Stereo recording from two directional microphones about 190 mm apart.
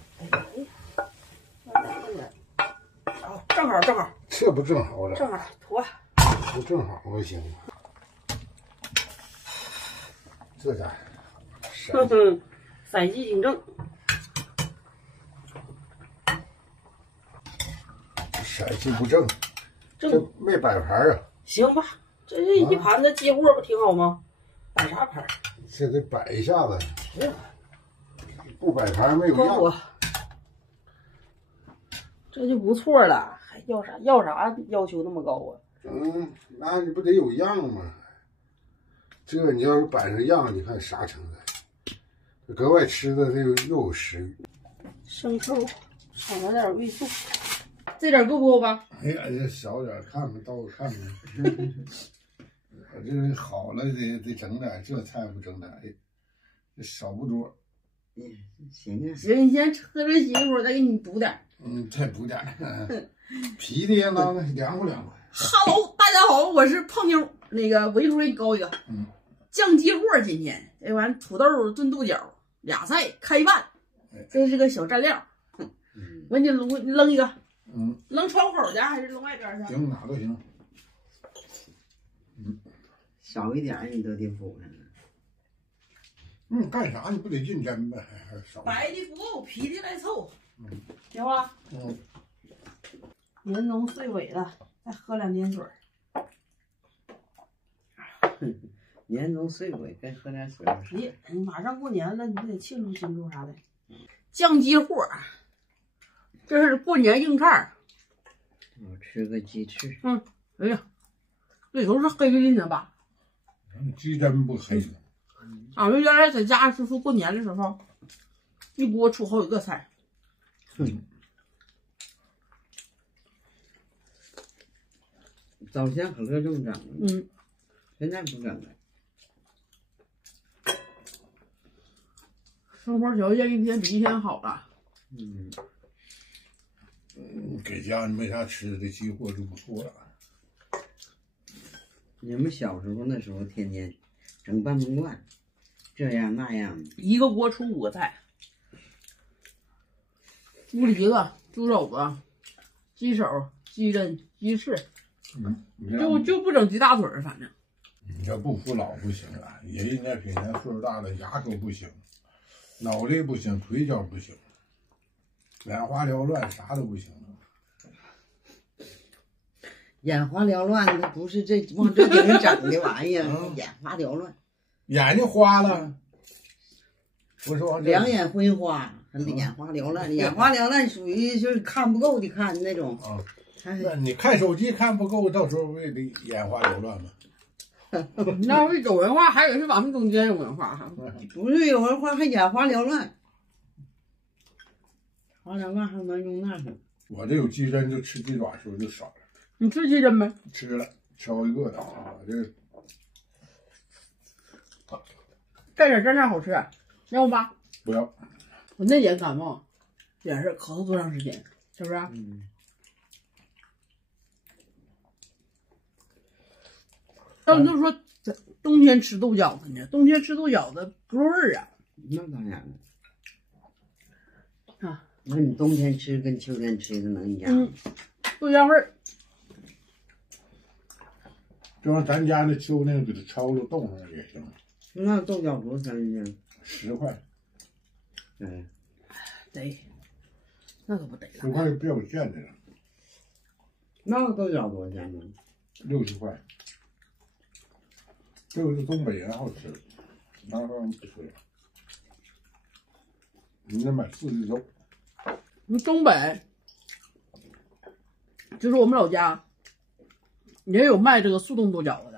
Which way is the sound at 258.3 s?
15° right (ahead or behind).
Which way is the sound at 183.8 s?
30° left (ahead or behind).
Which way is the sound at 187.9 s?
Centre (ahead or behind).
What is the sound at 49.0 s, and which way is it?
Speech, 25° left (ahead or behind).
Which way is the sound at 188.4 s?
20° right (ahead or behind).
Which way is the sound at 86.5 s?
25° left (ahead or behind).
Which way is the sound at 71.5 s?
15° right (ahead or behind).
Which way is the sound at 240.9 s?
15° right (ahead or behind).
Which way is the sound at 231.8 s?
25° left (ahead or behind).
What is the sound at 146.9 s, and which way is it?
Speech, 20° right (ahead or behind).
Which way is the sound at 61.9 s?
30° left (ahead or behind).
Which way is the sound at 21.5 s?
40° left (ahead or behind).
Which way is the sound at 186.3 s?
30° left (ahead or behind).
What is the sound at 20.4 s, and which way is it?
Speech, 55° left (ahead or behind).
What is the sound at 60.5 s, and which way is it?
Dishes, 20° right (ahead or behind).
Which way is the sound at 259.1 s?
25° right (ahead or behind).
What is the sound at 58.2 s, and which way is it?
Speech, centre (ahead or behind).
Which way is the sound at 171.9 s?
20° right (ahead or behind).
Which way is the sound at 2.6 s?
10° left (ahead or behind).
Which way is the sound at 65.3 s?
15° right (ahead or behind).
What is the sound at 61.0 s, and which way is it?
Speech, 15° right (ahead or behind).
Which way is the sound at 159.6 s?
25° left (ahead or behind).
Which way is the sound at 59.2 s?
15° right (ahead or behind).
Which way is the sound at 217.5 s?
20° right (ahead or behind).